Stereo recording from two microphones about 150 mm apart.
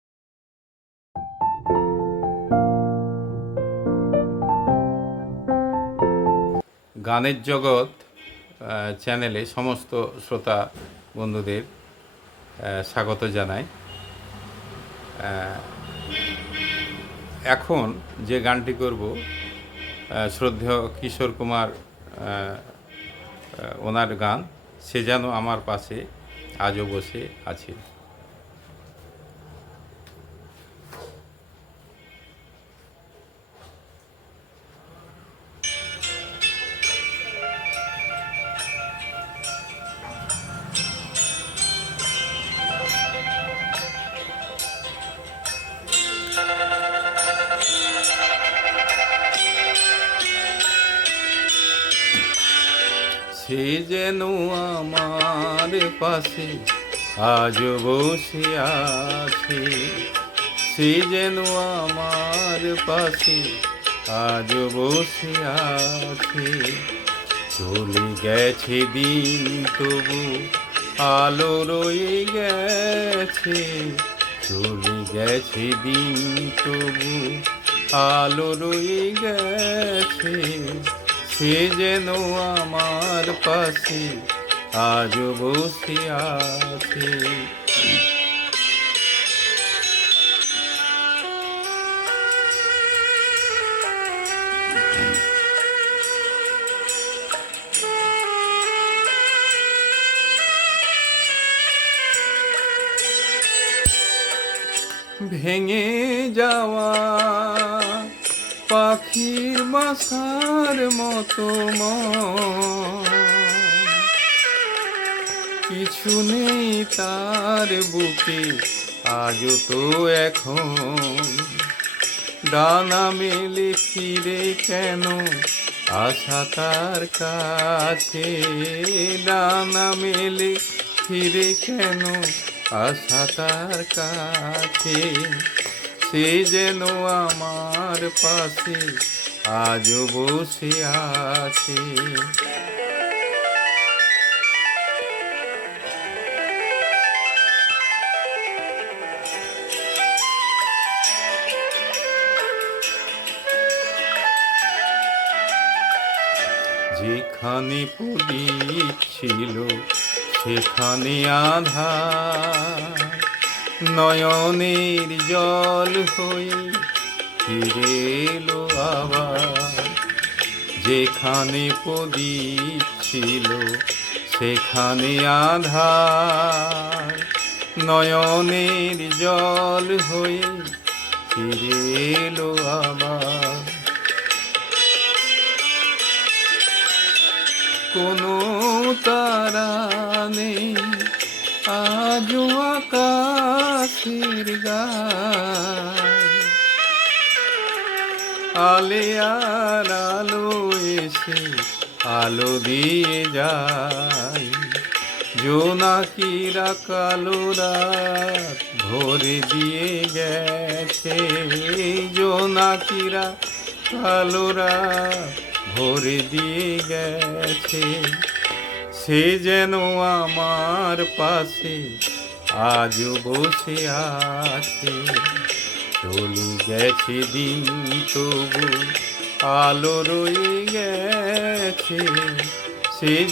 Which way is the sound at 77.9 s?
5° left (ahead or behind).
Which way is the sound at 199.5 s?
Centre (ahead or behind).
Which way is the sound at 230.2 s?
55° right (ahead or behind).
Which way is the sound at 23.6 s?
Centre (ahead or behind).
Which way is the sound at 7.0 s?
Centre (ahead or behind).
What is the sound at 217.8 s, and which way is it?
Stir, 55° right (ahead or behind).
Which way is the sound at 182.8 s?
55° right (ahead or behind).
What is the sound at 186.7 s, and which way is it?
Music, 55° right (ahead or behind).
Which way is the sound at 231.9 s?
55° right (ahead or behind).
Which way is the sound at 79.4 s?
15° right (ahead or behind).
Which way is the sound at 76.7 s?
20° right (ahead or behind).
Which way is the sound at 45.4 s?
50° right (ahead or behind).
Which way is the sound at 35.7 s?
50° right (ahead or behind).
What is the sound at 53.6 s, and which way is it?
Mantra, centre (ahead or behind).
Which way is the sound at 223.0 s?
55° right (ahead or behind).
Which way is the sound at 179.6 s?
Centre (ahead or behind).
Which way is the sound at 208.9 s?
15° right (ahead or behind).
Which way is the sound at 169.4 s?
15° right (ahead or behind).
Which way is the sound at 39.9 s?
55° right (ahead or behind).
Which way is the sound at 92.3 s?
60° right (ahead or behind).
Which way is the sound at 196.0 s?
50° right (ahead or behind).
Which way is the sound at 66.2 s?
50° right (ahead or behind).